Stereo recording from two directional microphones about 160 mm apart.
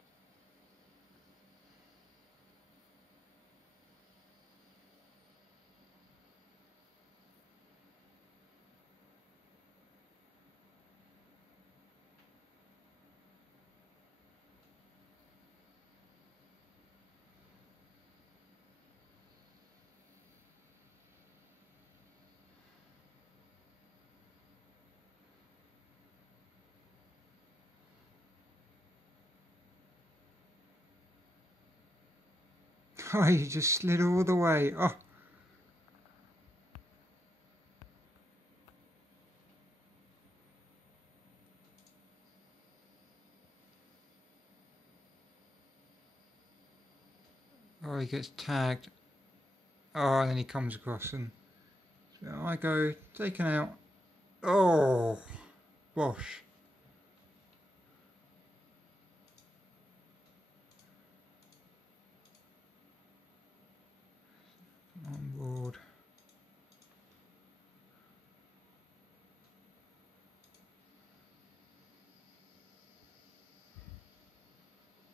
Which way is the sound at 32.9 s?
15° right (ahead or behind).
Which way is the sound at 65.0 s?
Centre (ahead or behind).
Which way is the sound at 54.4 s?
5° right (ahead or behind).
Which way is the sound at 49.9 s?
Centre (ahead or behind).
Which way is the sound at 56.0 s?
5° right (ahead or behind).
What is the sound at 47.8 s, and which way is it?
Speech, centre (ahead or behind).